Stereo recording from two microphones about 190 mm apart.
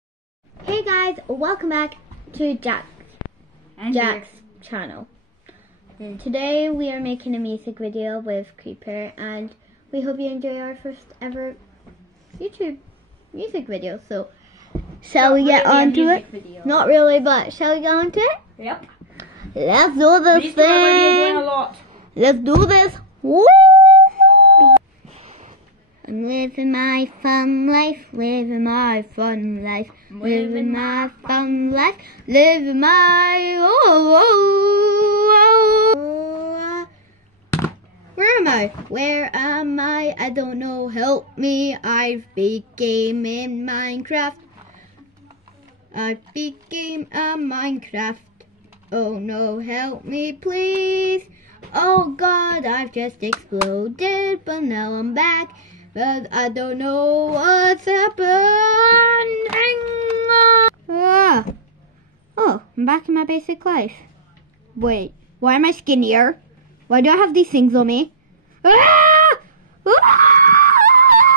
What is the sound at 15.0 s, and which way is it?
A woman's voice, 50° right (ahead or behind).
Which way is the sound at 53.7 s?
40° right (ahead or behind).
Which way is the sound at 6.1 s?
10° right (ahead or behind).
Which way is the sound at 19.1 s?
20° right (ahead or behind).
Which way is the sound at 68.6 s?
45° right (ahead or behind).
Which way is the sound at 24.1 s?
50° right (ahead or behind).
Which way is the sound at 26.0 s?
50° right (ahead or behind).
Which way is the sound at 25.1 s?
35° right (ahead or behind).